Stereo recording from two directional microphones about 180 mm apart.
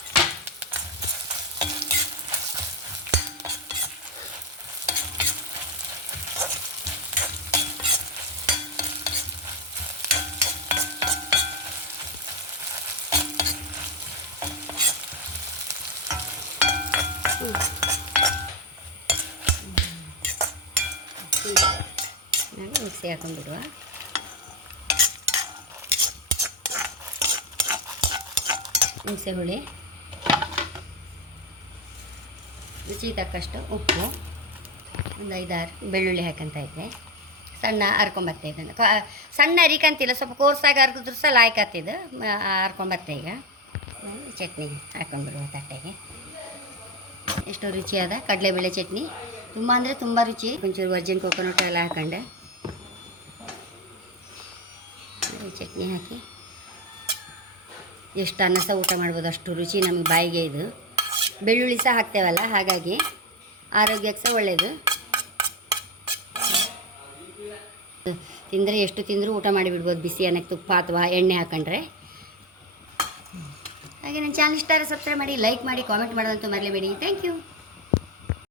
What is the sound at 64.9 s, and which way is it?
Dishes, 25° right (ahead or behind).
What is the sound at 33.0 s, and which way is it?
Speech, 60° right (ahead or behind).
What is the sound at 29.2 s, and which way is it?
Speech, 45° right (ahead or behind).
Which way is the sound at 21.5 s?
25° right (ahead or behind).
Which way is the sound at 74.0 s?
55° right (ahead or behind).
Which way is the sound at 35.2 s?
55° right (ahead or behind).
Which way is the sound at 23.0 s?
50° right (ahead or behind).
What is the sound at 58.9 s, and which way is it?
Speech, 50° right (ahead or behind).